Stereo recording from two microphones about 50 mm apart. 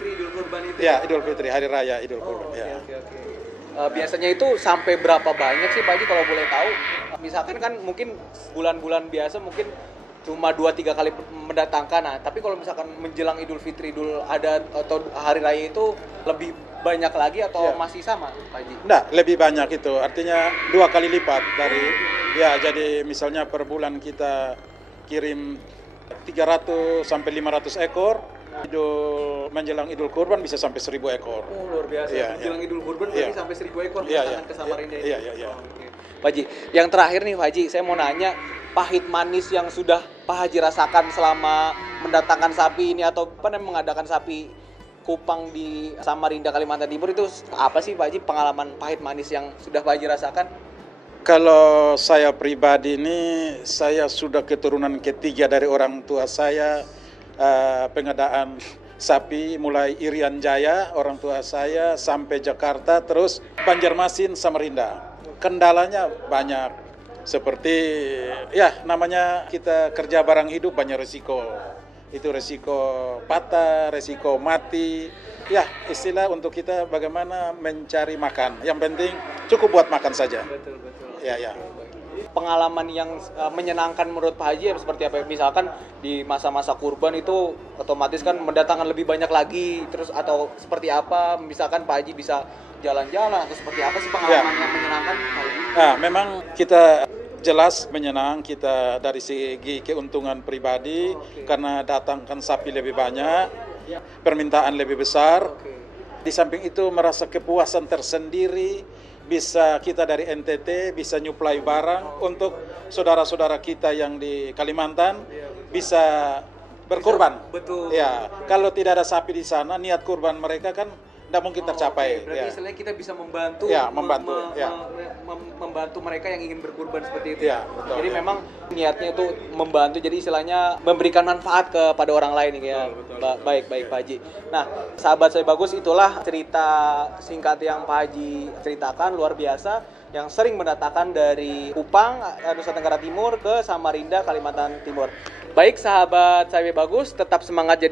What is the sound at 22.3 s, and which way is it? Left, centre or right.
A man's voice, centre.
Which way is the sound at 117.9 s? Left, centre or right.
Centre.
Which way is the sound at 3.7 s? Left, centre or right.
Centre.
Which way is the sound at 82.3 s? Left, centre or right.
Centre.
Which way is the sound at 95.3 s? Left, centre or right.
Left.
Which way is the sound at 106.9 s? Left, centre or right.
Left.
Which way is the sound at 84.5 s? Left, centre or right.
Right.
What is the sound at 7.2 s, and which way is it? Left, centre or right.
A man's voice, centre.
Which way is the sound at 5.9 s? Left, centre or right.
Right.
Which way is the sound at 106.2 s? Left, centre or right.
Centre.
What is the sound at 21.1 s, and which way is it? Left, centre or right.
A man's voice, centre.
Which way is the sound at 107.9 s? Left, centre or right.
Centre.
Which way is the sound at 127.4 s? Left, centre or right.
Centre.